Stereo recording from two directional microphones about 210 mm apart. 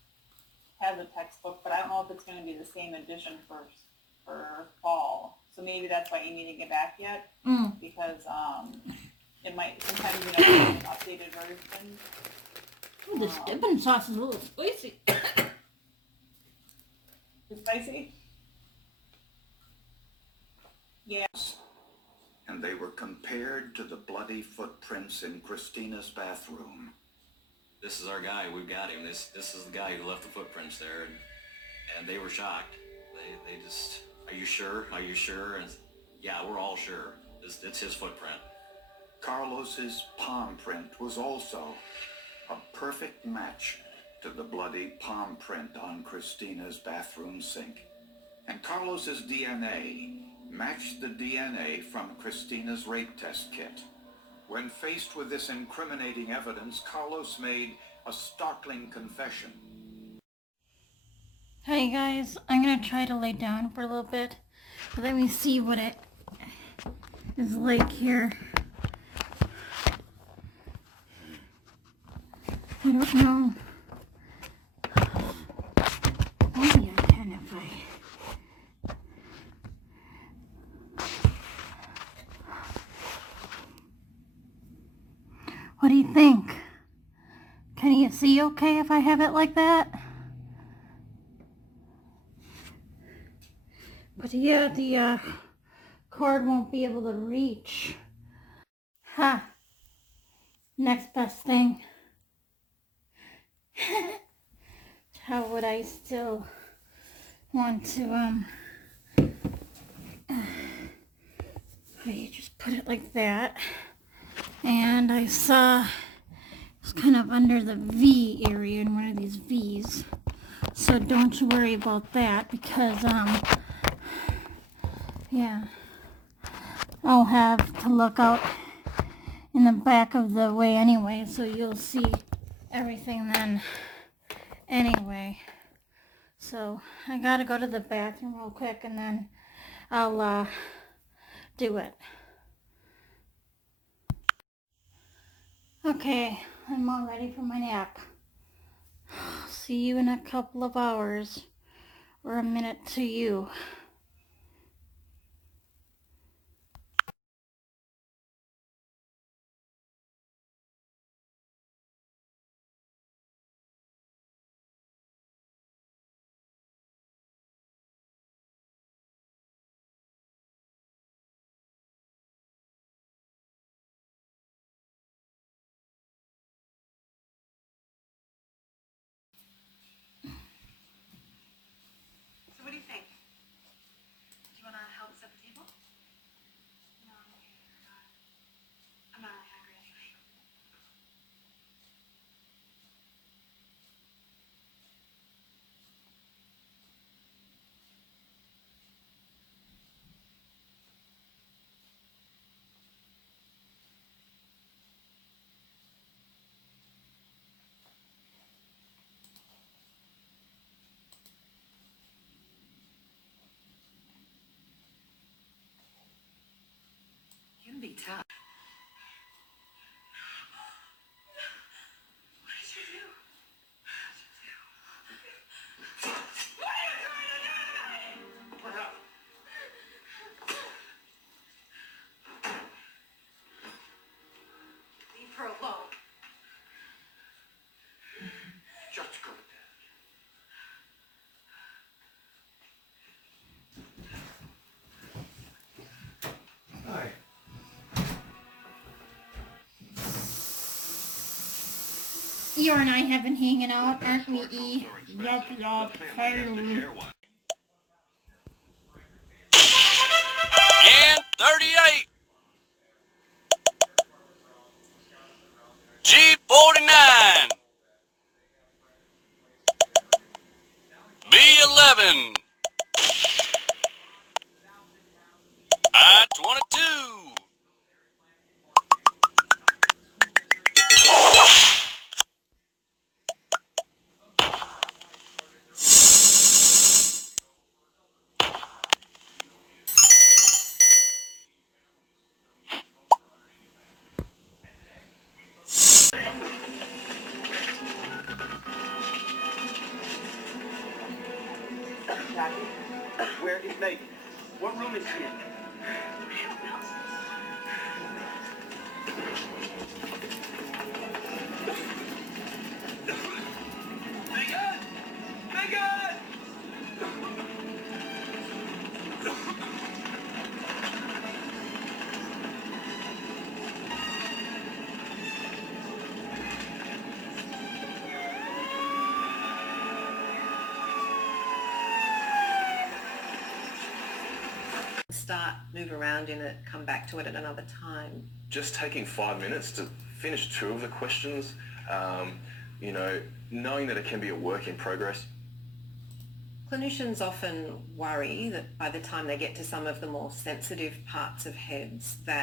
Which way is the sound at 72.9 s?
25° right (ahead or behind).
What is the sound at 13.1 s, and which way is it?
Speech, 30° right (ahead or behind).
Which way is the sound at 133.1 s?
15° right (ahead or behind).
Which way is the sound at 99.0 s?
10° left (ahead or behind).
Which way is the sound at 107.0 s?
25° right (ahead or behind).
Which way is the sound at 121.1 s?
35° right (ahead or behind).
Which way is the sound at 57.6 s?
15° left (ahead or behind).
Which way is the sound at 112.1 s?
40° right (ahead or behind).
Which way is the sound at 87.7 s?
15° right (ahead or behind).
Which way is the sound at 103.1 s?
10° left (ahead or behind).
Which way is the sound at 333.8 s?
10° left (ahead or behind).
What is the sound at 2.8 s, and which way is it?
Speech, 20° left (ahead or behind).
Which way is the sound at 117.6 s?
55° right (ahead or behind).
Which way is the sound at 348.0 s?
5° left (ahead or behind).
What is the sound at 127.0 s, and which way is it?
Speech, 15° right (ahead or behind).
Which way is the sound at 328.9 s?
5° left (ahead or behind).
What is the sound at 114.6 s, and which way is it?
Speech, 40° right (ahead or behind).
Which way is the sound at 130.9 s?
25° right (ahead or behind).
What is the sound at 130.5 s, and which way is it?
Speech, 20° left (ahead or behind).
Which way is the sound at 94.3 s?
25° right (ahead or behind).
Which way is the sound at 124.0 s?
35° right (ahead or behind).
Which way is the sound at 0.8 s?
20° left (ahead or behind).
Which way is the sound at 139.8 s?
5° right (ahead or behind).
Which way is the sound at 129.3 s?
Centre (ahead or behind).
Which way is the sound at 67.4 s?
65° right (ahead or behind).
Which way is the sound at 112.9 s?
15° right (ahead or behind).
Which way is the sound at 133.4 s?
Centre (ahead or behind).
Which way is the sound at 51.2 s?
20° left (ahead or behind).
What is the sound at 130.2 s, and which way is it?
A woman's voice, 5° left (ahead or behind).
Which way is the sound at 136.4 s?
10° right (ahead or behind).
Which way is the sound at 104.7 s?
5° right (ahead or behind).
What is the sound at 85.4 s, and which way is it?
Whispering, centre (ahead or behind).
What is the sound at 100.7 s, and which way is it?
A woman's voice, 10° left (ahead or behind).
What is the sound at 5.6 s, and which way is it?
Speech, 20° left (ahead or behind).